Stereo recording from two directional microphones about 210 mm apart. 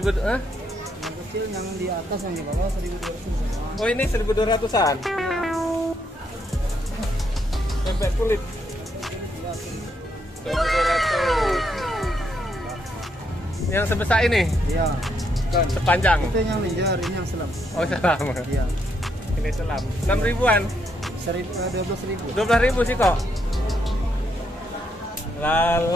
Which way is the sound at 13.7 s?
10° left (ahead or behind).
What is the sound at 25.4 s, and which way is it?
Speech, 10° left (ahead or behind).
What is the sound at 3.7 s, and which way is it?
A man's voice, 5° left (ahead or behind).